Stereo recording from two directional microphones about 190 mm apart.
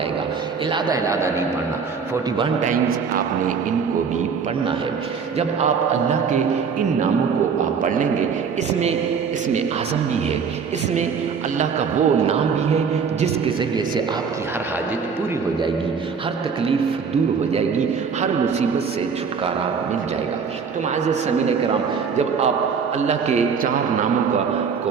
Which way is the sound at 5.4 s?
35° right (ahead or behind).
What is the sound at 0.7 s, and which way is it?
Speech, 20° right (ahead or behind).